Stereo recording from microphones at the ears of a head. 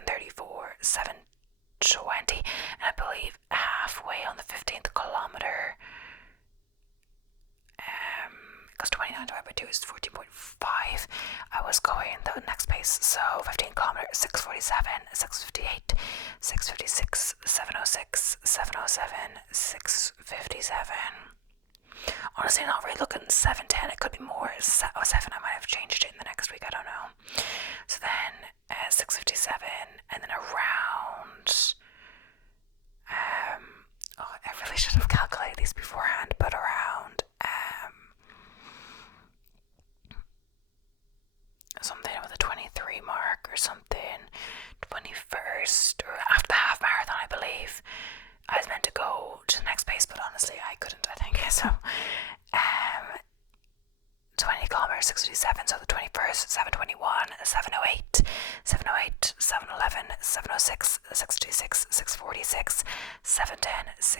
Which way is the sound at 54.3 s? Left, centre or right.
Left.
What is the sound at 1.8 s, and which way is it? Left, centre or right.
Speech, right.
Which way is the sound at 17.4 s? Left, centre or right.
Right.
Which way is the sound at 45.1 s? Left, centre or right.
Right.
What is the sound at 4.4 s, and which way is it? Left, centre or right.
Speech, right.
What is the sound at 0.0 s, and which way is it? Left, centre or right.
Whispering, right.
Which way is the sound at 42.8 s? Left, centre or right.
Left.